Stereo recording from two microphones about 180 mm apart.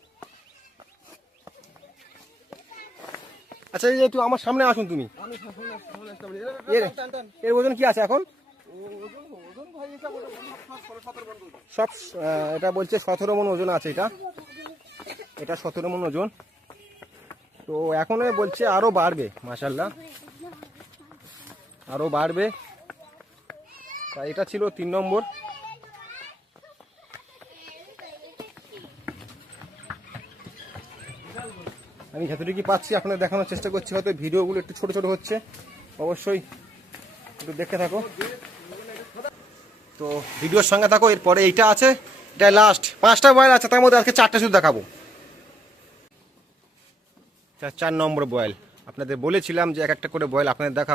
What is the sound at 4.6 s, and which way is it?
Speech, 10° right (ahead or behind).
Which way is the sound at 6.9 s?
35° right (ahead or behind).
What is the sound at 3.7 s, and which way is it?
Speech, centre (ahead or behind).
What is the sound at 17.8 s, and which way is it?
Speech, 15° right (ahead or behind).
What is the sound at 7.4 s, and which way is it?
Speech, 10° right (ahead or behind).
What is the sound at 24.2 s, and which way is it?
Speech, centre (ahead or behind).